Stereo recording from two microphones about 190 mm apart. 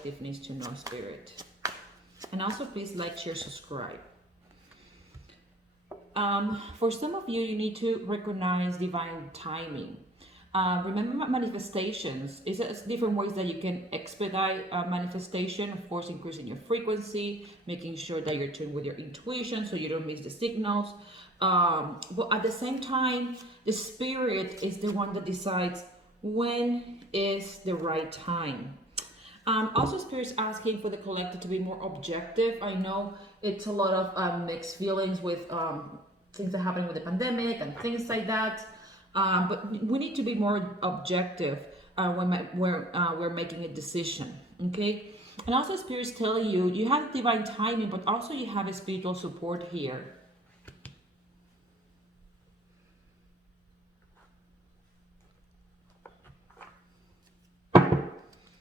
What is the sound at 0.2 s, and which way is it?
Speech, 25° right (ahead or behind).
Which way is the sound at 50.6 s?
10° left (ahead or behind).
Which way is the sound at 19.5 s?
30° right (ahead or behind).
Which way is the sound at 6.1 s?
30° right (ahead or behind).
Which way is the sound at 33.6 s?
20° right (ahead or behind).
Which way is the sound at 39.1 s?
25° right (ahead or behind).